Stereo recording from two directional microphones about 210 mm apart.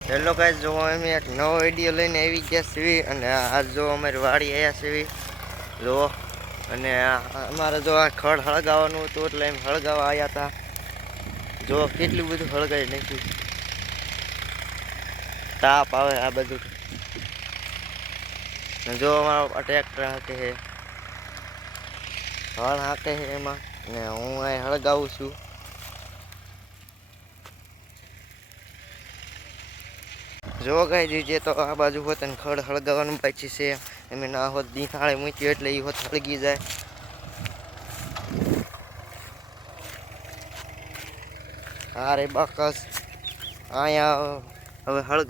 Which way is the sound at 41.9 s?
5° right (ahead or behind).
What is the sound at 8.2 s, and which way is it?
Speech, centre (ahead or behind).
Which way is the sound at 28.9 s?
60° left (ahead or behind).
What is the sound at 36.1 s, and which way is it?
Speech, 15° left (ahead or behind).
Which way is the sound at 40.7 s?
35° right (ahead or behind).